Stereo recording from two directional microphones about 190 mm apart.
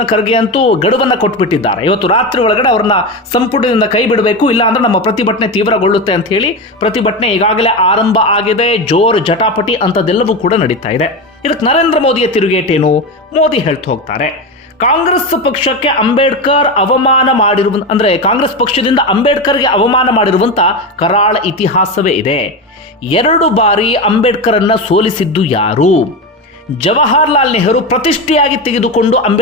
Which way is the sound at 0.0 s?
30° left (ahead or behind).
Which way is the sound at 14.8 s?
30° left (ahead or behind).